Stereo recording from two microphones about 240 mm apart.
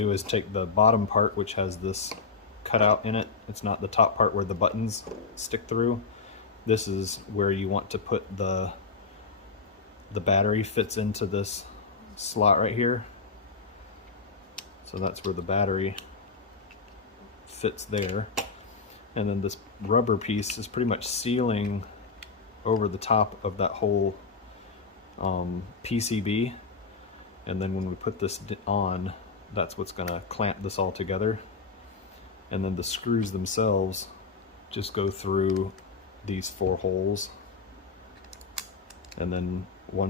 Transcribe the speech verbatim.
do is take the bottom part, which has this cutout in it. It's not the top part where the buttons stick through. This is where you want to put the the battery fits into this slot right here. So that's where the battery fits there. And then this rubber piece is pretty much sealing over the top of that whole um, P C B. And then when we put this on, that's what's going to clamp this all together. And then the screws themselves just go through these four holes. And then one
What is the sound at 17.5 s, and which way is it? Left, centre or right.
Speech, left.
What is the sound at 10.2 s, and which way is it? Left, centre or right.
Speech, left.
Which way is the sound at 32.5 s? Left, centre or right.
Left.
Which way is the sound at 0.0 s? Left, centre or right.
Left.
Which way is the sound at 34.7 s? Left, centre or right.
Left.